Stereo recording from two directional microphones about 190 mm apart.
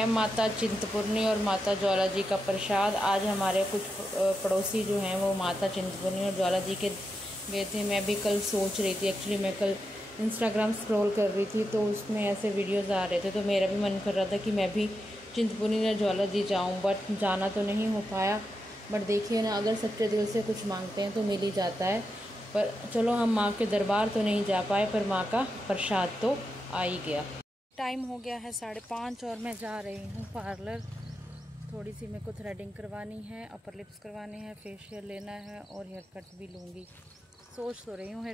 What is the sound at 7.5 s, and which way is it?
Speech, centre (ahead or behind).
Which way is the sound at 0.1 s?
5° right (ahead or behind).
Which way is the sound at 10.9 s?
10° right (ahead or behind).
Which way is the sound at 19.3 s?
20° right (ahead or behind).